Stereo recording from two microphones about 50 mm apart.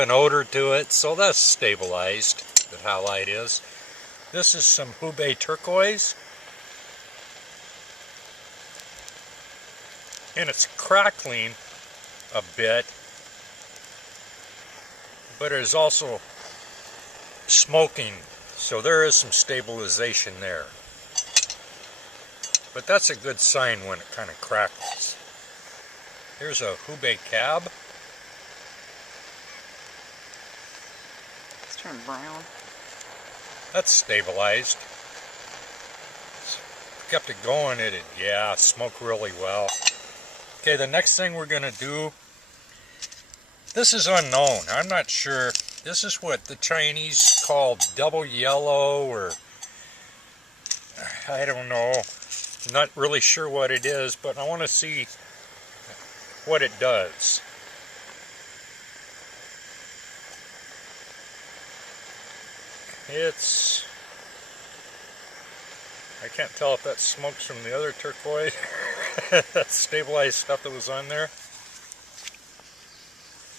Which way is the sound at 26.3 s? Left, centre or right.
Left.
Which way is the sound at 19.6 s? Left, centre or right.
Left.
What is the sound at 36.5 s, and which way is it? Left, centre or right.
Vehicle, left.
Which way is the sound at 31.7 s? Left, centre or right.
Centre.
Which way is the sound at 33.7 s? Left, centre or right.
Left.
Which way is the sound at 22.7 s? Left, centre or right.
Left.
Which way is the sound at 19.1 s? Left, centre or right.
Left.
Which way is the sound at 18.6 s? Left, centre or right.
Left.